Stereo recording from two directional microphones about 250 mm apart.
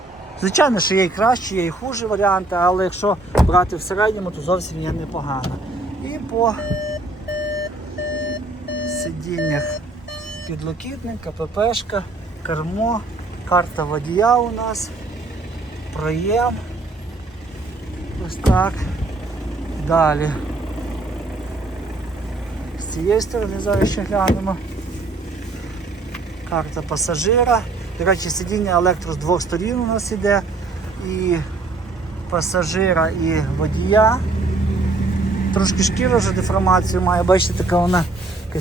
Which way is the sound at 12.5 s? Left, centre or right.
Centre.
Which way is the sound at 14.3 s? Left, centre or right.
Centre.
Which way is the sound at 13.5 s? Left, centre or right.
Centre.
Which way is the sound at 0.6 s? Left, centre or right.
Centre.